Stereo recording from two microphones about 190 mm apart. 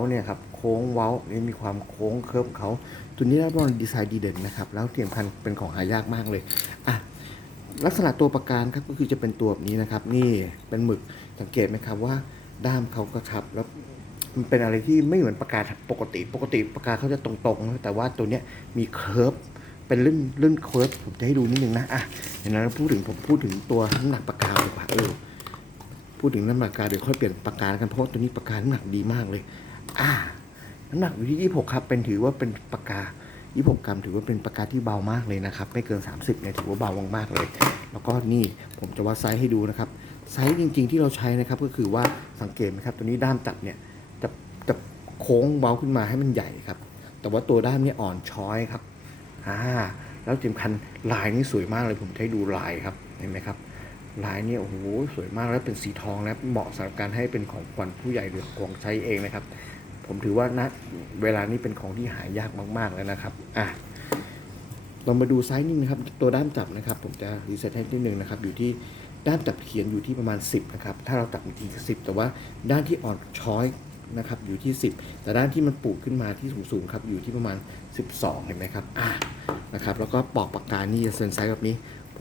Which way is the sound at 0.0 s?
10° left (ahead or behind).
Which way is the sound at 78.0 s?
20° left (ahead or behind).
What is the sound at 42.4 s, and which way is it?
Speech, 15° left (ahead or behind).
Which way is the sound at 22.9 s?
15° left (ahead or behind).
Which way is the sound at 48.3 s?
15° left (ahead or behind).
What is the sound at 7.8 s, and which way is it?
Speech, 20° left (ahead or behind).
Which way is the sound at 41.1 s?
35° left (ahead or behind).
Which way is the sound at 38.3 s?
25° left (ahead or behind).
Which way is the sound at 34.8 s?
5° left (ahead or behind).